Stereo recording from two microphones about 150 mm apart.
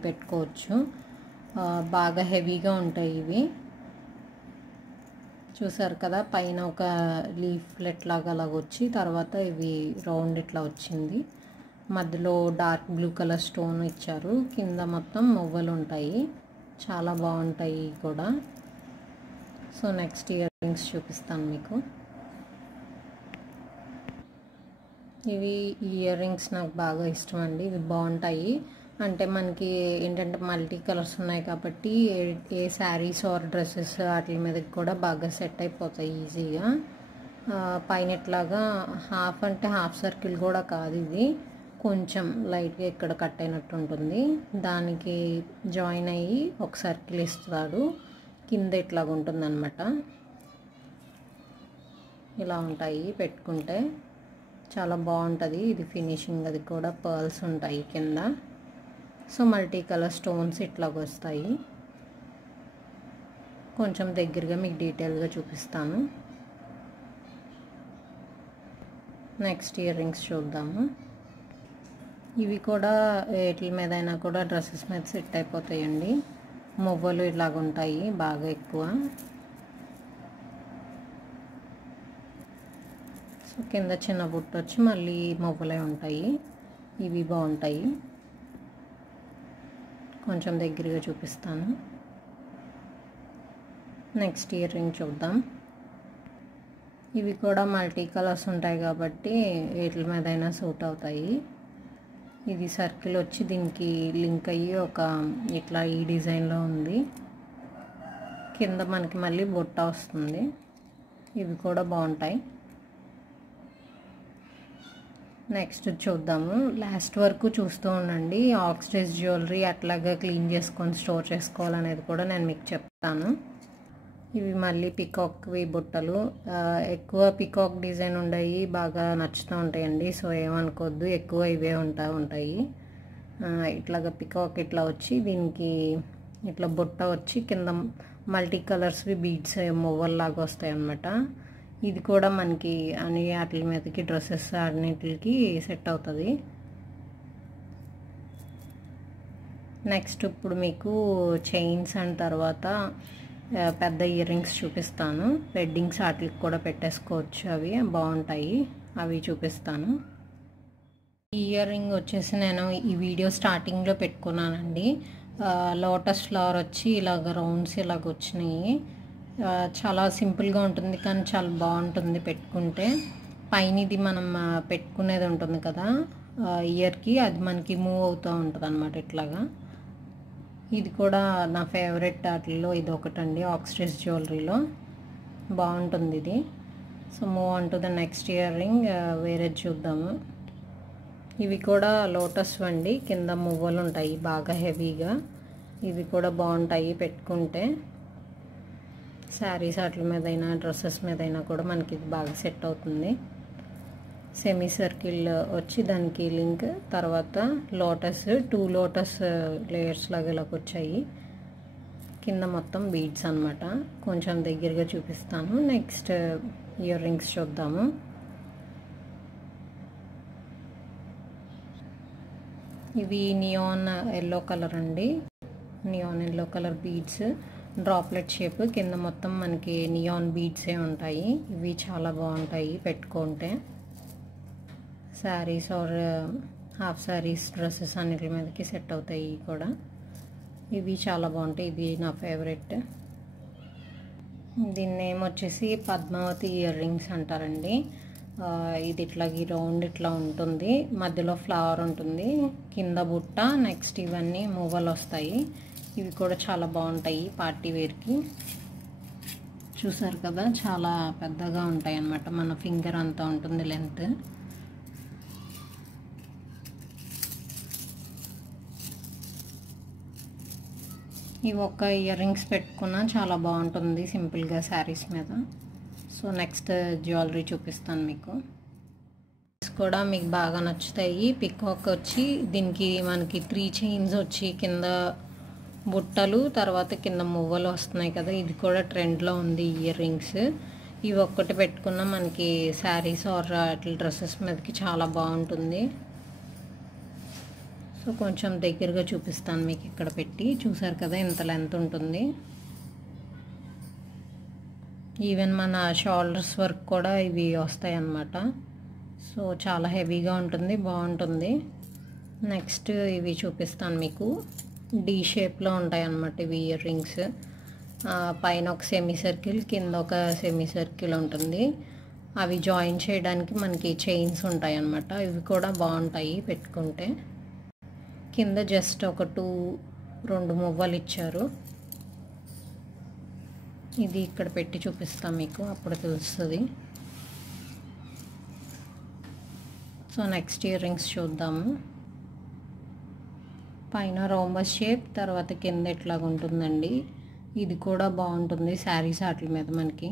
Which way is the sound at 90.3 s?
15° right (ahead or behind).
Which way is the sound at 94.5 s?
10° right (ahead or behind).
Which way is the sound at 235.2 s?
15° right (ahead or behind).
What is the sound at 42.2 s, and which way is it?
A woman's voice, 25° right (ahead or behind).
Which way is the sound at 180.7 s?
15° right (ahead or behind).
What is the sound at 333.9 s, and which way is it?
A woman's voice, 5° right (ahead or behind).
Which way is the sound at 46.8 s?
25° right (ahead or behind).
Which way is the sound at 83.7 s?
15° right (ahead or behind).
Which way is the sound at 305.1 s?
5° right (ahead or behind).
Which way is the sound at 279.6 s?
5° right (ahead or behind).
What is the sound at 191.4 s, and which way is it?
A woman's voice, 10° right (ahead or behind).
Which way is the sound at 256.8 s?
10° right (ahead or behind).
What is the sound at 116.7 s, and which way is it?
A woman's voice, 15° right (ahead or behind).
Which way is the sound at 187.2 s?
15° right (ahead or behind).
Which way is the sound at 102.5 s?
15° right (ahead or behind).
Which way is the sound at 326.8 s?
5° right (ahead or behind).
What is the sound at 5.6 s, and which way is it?
Speech, 30° right (ahead or behind).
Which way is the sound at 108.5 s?
15° right (ahead or behind).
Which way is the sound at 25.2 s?
30° right (ahead or behind).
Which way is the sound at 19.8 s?
25° right (ahead or behind).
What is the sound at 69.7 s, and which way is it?
A woman's voice, 15° right (ahead or behind).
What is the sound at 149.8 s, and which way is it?
Speech, 10° right (ahead or behind).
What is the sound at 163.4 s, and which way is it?
A woman's voice, 10° right (ahead or behind).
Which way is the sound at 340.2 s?
5° right (ahead or behind).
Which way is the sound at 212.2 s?
10° right (ahead or behind).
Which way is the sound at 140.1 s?
15° right (ahead or behind).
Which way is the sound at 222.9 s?
10° right (ahead or behind).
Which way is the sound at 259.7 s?
10° right (ahead or behind).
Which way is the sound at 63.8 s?
10° right (ahead or behind).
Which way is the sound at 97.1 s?
15° right (ahead or behind).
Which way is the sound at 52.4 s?
15° right (ahead or behind).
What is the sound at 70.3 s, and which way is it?
Speech, 10° right (ahead or behind).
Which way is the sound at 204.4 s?
15° right (ahead or behind).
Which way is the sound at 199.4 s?
10° right (ahead or behind).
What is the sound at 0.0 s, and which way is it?
Speech, 30° right (ahead or behind).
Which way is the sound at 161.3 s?
10° right (ahead or behind).